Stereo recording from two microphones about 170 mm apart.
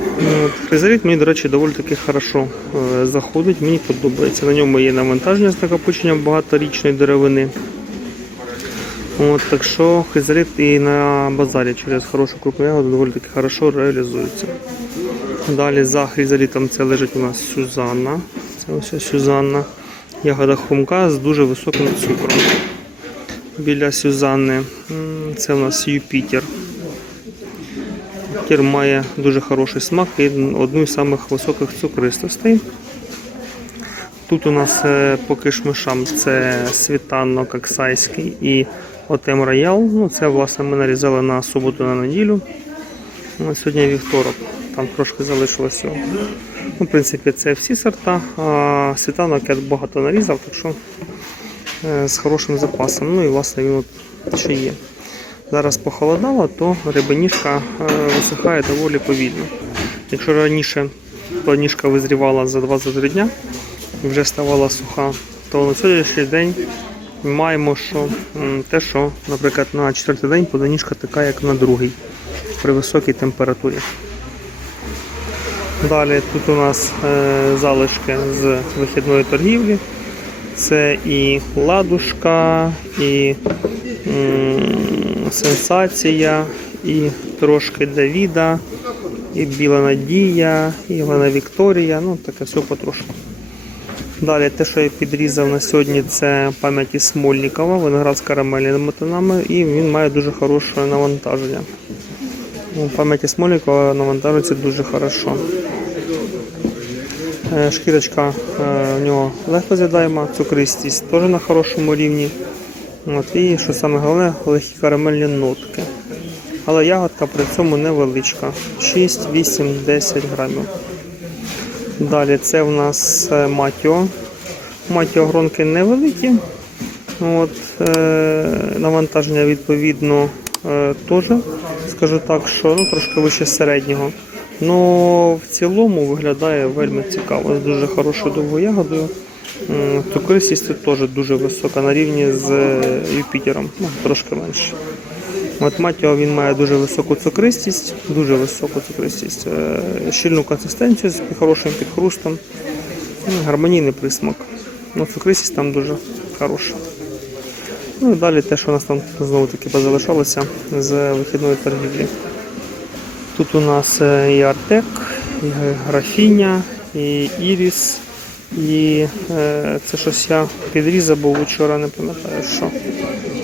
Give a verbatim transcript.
Фрезерит мені, до речі, доволі таки хорошо заходить, мені подобається. На ньому є навантаження з накопиченням багаторічної деревини. От, так що фрезерит і на базарі через хорошу крупну ягоду доволі таки хорошо реалізується. Далі за фрезеритом це лежить у нас Сюзанна. Це ось Сюзанна. Ягода хрумка з дуже високим цукром. Біля Сюзанни це у нас Юпітер. Юпітер має дуже хороший смак і одну з самих високих цукристостей. Тут у нас по кишмишам це світанно-коксайський і Отем Роял. Ну, це, власне, ми нарізали на суботу, на неділю. Ну, сьогодні вівторок, там трошки залишилось його. Ну, в принципі, це всі сорта, а світанок я багато нарізав, так що е, з хорошим запасом. Ну і, власне, він от ще є. Зараз похолодало, то рябоніжка е, висихає доволі повільно. Якщо раніше планіжка визрівала за два-три дня, вже ставала суха, то на сьогоднішній день маємо що, те, що, наприклад, на четвертий день планіжка така, як на другий, при високій температурі. Далі тут у нас е, залишки з вихідної торгівлі. Це і ладушка, і м, сенсація, і трошки Давіда, і Біла Надія, і Івана Вікторія, ну таке все потрошки. Далі те, що я підрізав на сьогодні, це пам'яті Смольникова, виноград з карамельними тонами, і він має дуже хороше навантаження. У пам'яті Смольникова навантажується дуже хорошо. Шкірочка у нього легко з'їдаєма, цукристість теж на хорошому рівні. От, і, що саме головне, легкі карамельні нотки. Але ягодка при цьому невеличка, шість, вісім, десять грамів. Далі це в нас Матіо. Матіо гронки невеликі. От, е, навантаження відповідно е, теж, скажу так, що ну, трошки вище середнього. Но в цілому виглядає вельми цікаво, з дуже хорошою довгою ягодою. Цукристість теж дуже висока, на рівні з Юпітером, ну, трошки менше. От Матіо він має дуже високу цукристість, дуже високу цукристість, щільну консистенцію з хорошим підхрустом, гармонійний присмак. Ну, цукристість там дуже хороша. Ну і далі те, що у нас там знову таки позалишалося з вихідної торгівлі. Тут у нас і Артек, і Графіня, і Іріс, і е, це щось я підрізав, бо вчора не пам'ятаю що.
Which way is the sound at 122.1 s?
10° left (ahead or behind).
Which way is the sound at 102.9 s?
15° left (ahead or behind).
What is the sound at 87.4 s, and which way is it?
Speech, 5° left (ahead or behind).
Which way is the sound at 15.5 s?
5° left (ahead or behind).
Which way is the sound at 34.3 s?
10° left (ahead or behind).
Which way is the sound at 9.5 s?
10° left (ahead or behind).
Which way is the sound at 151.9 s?
10° left (ahead or behind).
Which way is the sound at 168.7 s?
10° left (ahead or behind).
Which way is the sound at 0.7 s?
5° left (ahead or behind).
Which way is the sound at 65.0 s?
5° left (ahead or behind).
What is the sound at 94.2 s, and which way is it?
Speech, 15° left (ahead or behind).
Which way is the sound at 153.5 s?
15° left (ahead or behind).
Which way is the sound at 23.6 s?
5° left (ahead or behind).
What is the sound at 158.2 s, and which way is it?
Speech, 10° left (ahead or behind).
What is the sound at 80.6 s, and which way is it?
Speech, 10° left (ahead or behind).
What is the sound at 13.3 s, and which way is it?
Speech, 10° left (ahead or behind).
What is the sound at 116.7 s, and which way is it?
Speech, 15° left (ahead or behind).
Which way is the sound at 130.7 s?
10° left (ahead or behind).